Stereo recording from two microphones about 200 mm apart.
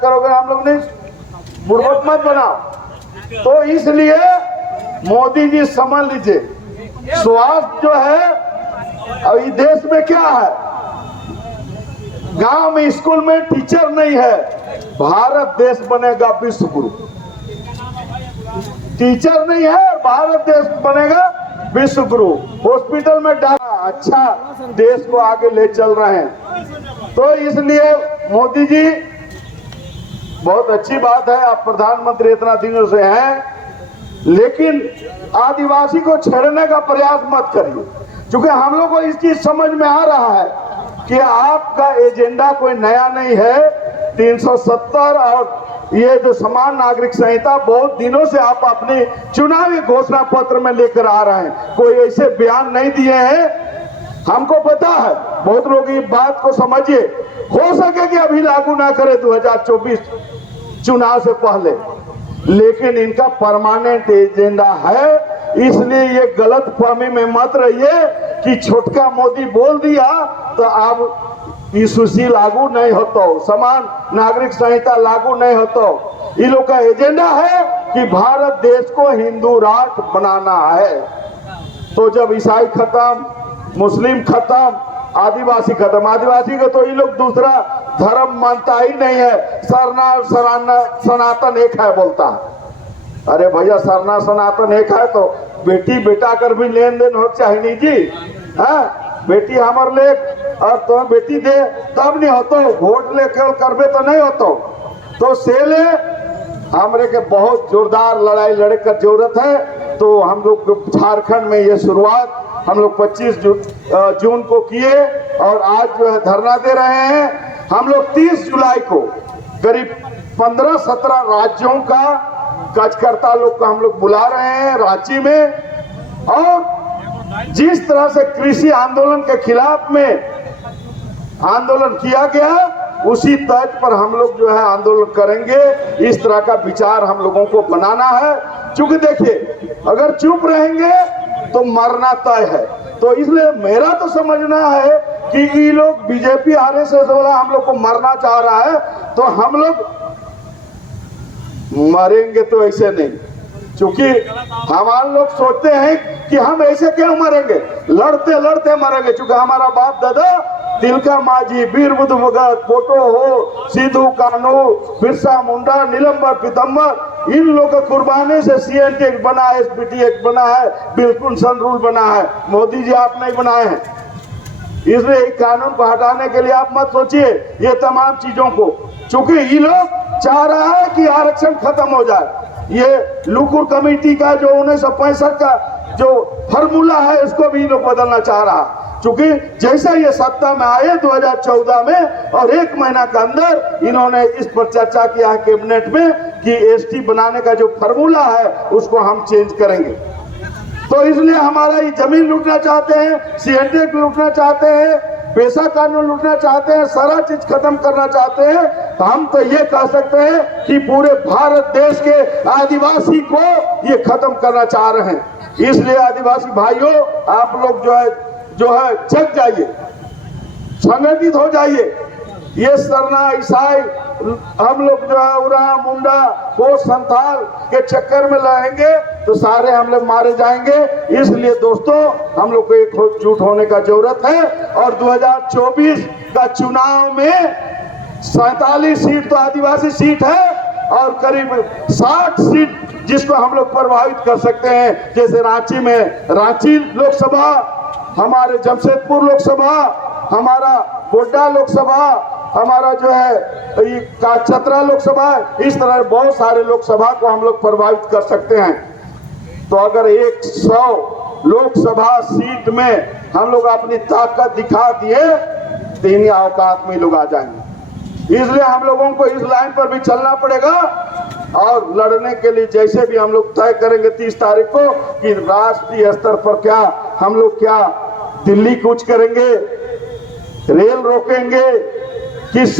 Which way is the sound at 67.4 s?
20° left (ahead or behind).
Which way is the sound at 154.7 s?
20° left (ahead or behind).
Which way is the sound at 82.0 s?
20° left (ahead or behind).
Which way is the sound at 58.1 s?
20° left (ahead or behind).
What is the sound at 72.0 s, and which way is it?
A man's voice, 20° left (ahead or behind).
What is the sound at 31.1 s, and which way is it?
A man's voice, 20° left (ahead or behind).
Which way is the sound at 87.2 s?
20° left (ahead or behind).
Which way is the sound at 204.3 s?
20° left (ahead or behind).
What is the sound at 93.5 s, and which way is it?
A man's voice, 20° left (ahead or behind).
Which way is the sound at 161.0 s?
20° left (ahead or behind).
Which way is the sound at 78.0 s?
20° left (ahead or behind).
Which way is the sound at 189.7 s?
20° left (ahead or behind).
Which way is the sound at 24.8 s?
25° left (ahead or behind).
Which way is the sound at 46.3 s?
20° left (ahead or behind).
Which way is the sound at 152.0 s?
20° left (ahead or behind).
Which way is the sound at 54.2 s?
20° left (ahead or behind).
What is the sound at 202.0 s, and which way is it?
A man's voice, 20° left (ahead or behind).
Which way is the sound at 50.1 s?
20° left (ahead or behind).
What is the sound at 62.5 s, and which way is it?
A man's voice, 20° left (ahead or behind).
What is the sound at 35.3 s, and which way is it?
A man's voice, 20° left (ahead or behind).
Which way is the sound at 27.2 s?
25° left (ahead or behind).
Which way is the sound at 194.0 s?
20° left (ahead or behind).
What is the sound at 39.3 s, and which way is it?
A man's voice, 20° left (ahead or behind).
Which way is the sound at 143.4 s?
20° left (ahead or behind).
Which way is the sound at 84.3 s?
20° left (ahead or behind).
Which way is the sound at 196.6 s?
20° left (ahead or behind).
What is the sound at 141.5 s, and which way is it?
A man's voice, 20° left (ahead or behind).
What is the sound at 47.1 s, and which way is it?
A man's voice, 20° left (ahead or behind).